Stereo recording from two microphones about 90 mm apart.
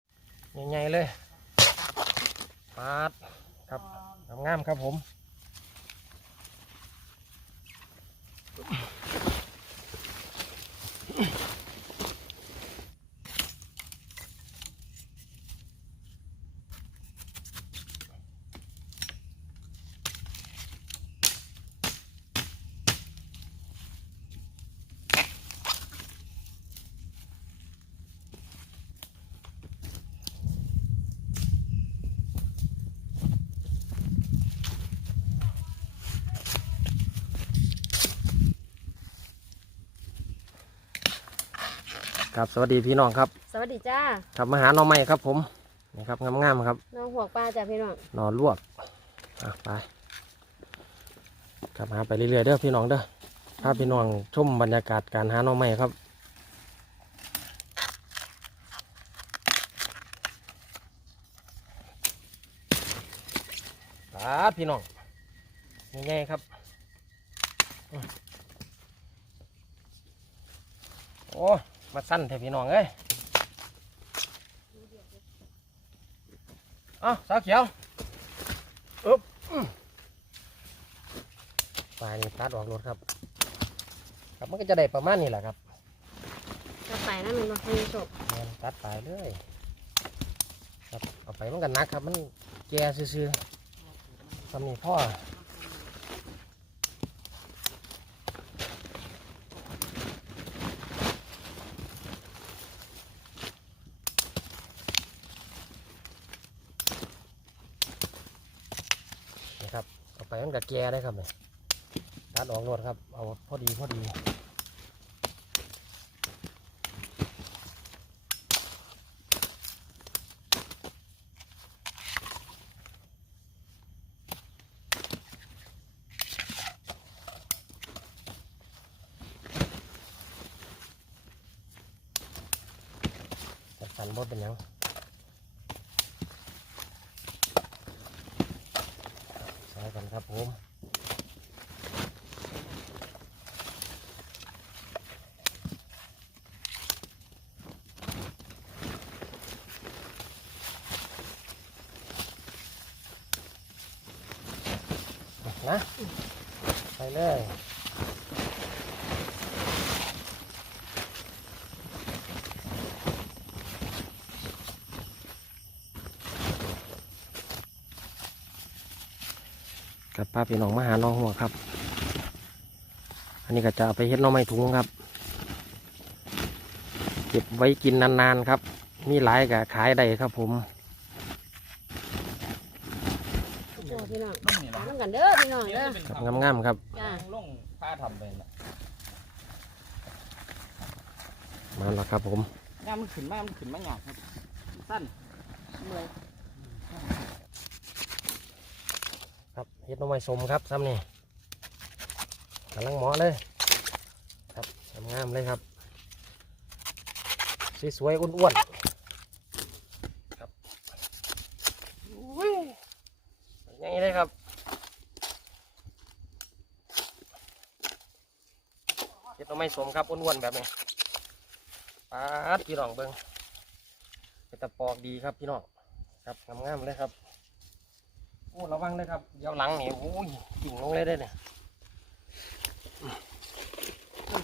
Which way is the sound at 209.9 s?
65° left (ahead or behind).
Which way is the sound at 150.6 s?
55° left (ahead or behind).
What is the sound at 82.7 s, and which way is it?
Speech, 45° right (ahead or behind).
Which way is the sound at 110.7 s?
45° right (ahead or behind).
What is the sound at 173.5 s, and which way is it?
Speech, 25° right (ahead or behind).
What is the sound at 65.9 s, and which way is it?
Speech, 15° right (ahead or behind).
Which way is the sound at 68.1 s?
35° left (ahead or behind).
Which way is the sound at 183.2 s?
25° left (ahead or behind).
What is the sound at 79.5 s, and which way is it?
Speech, 40° right (ahead or behind).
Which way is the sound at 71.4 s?
10° right (ahead or behind).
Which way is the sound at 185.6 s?
55° right (ahead or behind).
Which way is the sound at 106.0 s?
35° left (ahead or behind).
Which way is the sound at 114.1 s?
5° left (ahead or behind).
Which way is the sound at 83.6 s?
55° left (ahead or behind).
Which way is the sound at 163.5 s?
5° right (ahead or behind).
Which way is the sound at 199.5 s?
45° right (ahead or behind).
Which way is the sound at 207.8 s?
35° right (ahead or behind).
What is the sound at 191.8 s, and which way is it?
Speech, 45° right (ahead or behind).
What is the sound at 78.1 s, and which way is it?
Walk, 30° left (ahead or behind).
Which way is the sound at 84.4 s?
50° right (ahead or behind).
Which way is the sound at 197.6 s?
30° left (ahead or behind).